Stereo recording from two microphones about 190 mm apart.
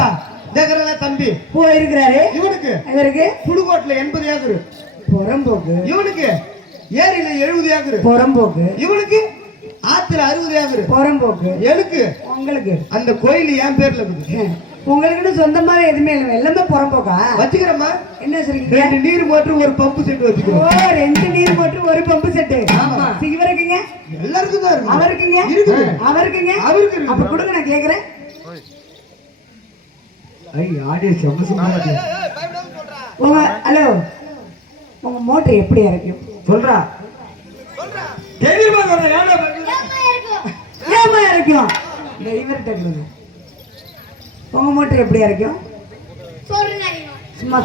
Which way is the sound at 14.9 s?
45° left (ahead or behind).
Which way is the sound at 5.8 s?
40° left (ahead or behind).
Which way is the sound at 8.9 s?
40° left (ahead or behind).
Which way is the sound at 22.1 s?
45° left (ahead or behind).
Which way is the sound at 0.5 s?
40° left (ahead or behind).